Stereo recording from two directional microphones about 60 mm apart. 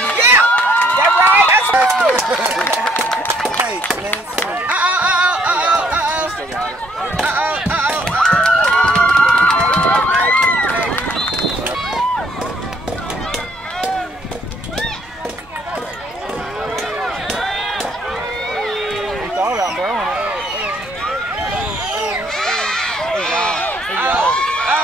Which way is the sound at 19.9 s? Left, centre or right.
Centre.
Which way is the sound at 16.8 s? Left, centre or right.
Centre.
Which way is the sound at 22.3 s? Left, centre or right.
Centre.